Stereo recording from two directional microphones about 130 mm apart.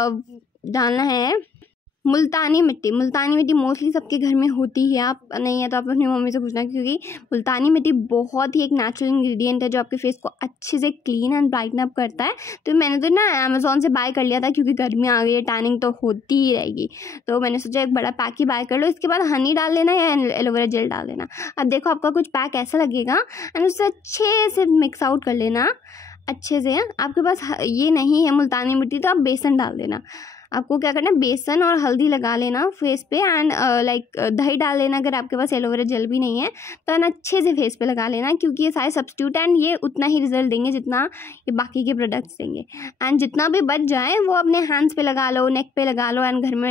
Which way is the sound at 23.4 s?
25° left (ahead or behind).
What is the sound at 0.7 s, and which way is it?
A woman's voice, 25° left (ahead or behind).